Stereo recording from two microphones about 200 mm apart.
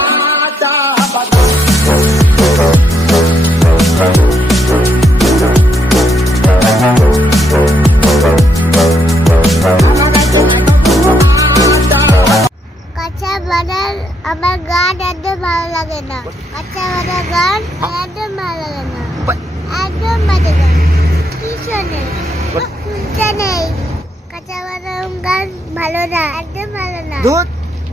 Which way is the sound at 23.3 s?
15° left (ahead or behind).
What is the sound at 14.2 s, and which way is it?
A child's voice, centre (ahead or behind).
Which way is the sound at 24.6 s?
Centre (ahead or behind).